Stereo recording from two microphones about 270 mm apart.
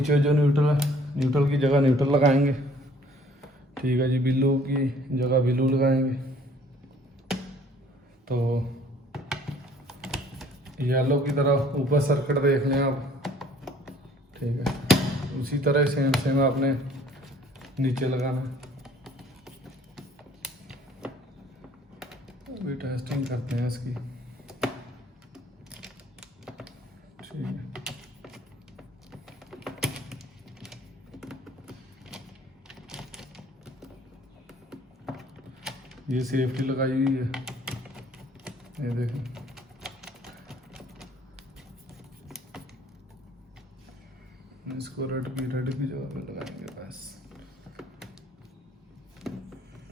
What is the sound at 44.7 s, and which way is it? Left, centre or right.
Speech, right.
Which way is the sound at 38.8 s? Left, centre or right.
Centre.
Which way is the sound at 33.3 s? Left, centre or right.
Centre.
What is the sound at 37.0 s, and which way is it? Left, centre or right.
Typing, centre.